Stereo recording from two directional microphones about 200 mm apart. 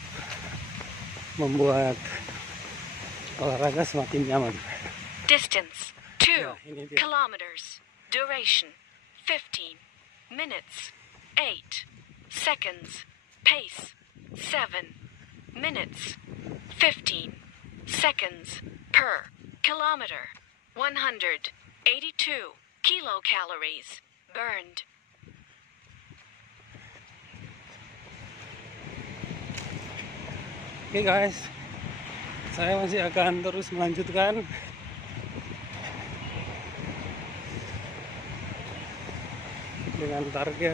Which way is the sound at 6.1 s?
45° left (ahead or behind).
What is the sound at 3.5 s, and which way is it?
Speech, 10° right (ahead or behind).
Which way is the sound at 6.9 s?
45° left (ahead or behind).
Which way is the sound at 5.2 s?
45° left (ahead or behind).